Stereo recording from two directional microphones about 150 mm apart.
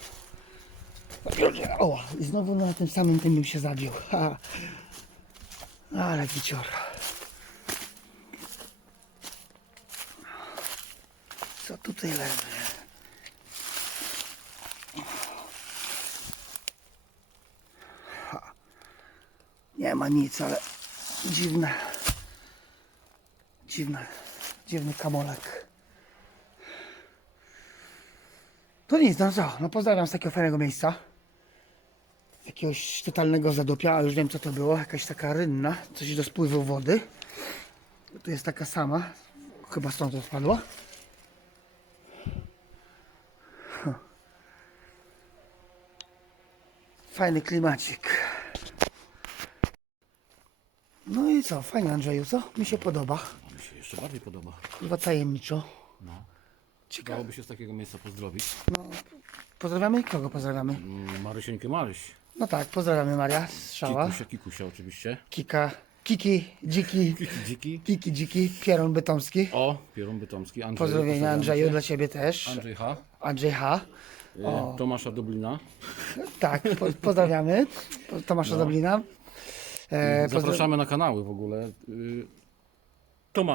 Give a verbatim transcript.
O, i znowu na tym samym tym bym się zabił. Ha. Ale wicior. Co tutaj leży? Ha. Nie ma nic, ale dziwne. Dziwne. Dziwny kamolek. To nic, no co? No pozdrawiam z takiego fajnego miejsca. Jakiegoś totalnego zadupia, a już wiem co to było. Jakaś taka rynna, coś do spływu wody. Tu jest taka sama. Chyba stąd to spadło. Fajny klimacik. No i co? Fajnie, Andrzeju, co? Mi się podoba. Mi się jeszcze bardziej podoba. Chyba tajemniczo. No. Ciekawe. Dałoby się z takiego miejsca pozdrowić. No, pozdrawiamy? Kogo pozdrawiamy? Marysieńkę Maryś. No tak, pozdrawiamy Maria z Szała. Kikusia, Kikusia oczywiście. Kika, Kiki, Dziki. Kiki, Dziki. Kiki, Dziki, Pieron Bytomski. O, Pieron Bytomski. Andrzej, pozdrowienia Andrzeju cię. Dla Ciebie też. Andrzej H. Andrzej H. O. Tomasza Dublina. Tak, po, pozdrawiamy Tomasza no. Dublina. E, Zapraszamy pozdra... na kanały w ogóle.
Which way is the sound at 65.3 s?
Centre (ahead or behind).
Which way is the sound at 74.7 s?
35° right (ahead or behind).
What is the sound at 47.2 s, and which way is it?
Speech, 25° left (ahead or behind).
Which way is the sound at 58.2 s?
70° right (ahead or behind).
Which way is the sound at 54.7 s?
Centre (ahead or behind).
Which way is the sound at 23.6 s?
15° left (ahead or behind).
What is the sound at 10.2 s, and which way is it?
Walk, 25° left (ahead or behind).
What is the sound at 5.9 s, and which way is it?
Speech, 30° left (ahead or behind).